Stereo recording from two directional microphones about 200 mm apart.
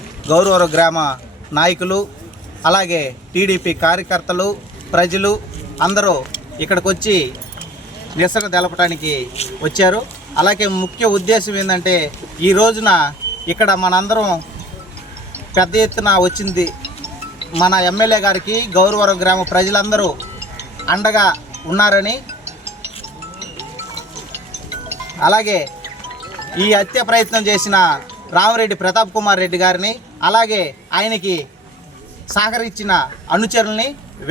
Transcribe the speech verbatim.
గౌరవ గ్రామ నాయకులు అలాగే టీడీపీ కార్యకర్తలు ప్రజలు అందరూ ఇక్కడికి వచ్చి నిరసన తెలపడానికి వచ్చారు. అలాగే ముఖ్య ఉద్దేశం ఏంటంటే ఈ రోజున ఇక్కడ మనందరం పెద్ద ఎత్తున వచ్చింది మన ఎమ్మెల్యే గారికి గౌరవరం గ్రామ ప్రజలందరూ అండగా ఉన్నారని, అలాగే ఈ హత్య ప్రయత్నం చేసిన రామిరెడ్డి ప్రతాప్ కుమార్ రెడ్డి గారిని అలాగే ఆయనకి సహకరించిన అనుచరుల్ని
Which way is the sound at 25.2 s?
15° left (ahead or behind).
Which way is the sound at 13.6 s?
20° left (ahead or behind).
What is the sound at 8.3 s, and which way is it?
Speech, 20° left (ahead or behind).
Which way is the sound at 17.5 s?
20° left (ahead or behind).